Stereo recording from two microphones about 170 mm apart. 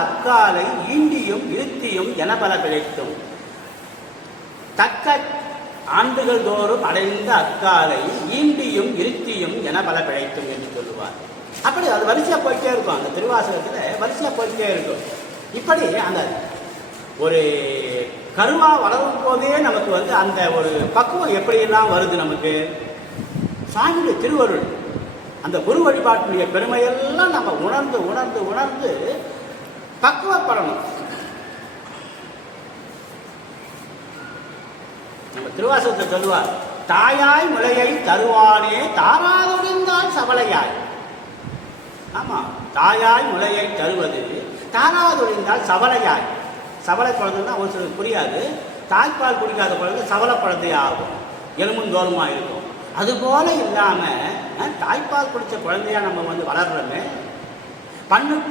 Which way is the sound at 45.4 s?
20° right (ahead or behind).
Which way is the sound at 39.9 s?
25° right (ahead or behind).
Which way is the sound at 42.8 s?
20° right (ahead or behind).